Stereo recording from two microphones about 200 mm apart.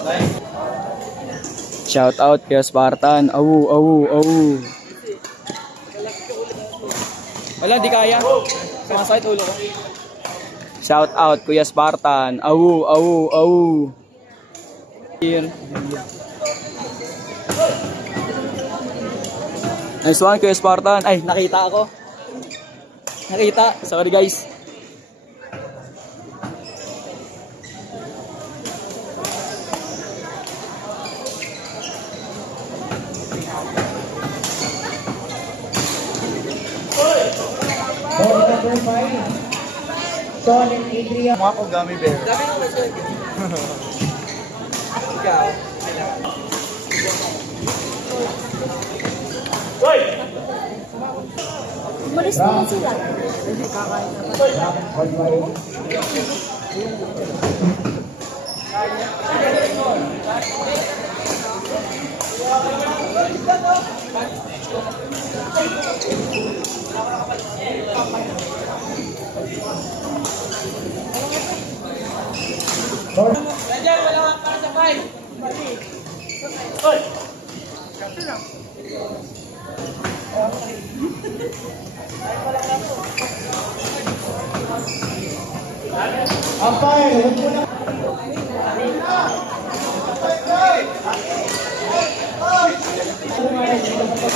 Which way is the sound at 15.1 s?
35° left (ahead or behind).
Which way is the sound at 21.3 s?
25° left (ahead or behind).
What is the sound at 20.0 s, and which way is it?
Speech, 20° left (ahead or behind).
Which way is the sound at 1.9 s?
5° left (ahead or behind).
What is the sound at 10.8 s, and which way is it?
Speech, 10° left (ahead or behind).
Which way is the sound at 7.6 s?
35° left (ahead or behind).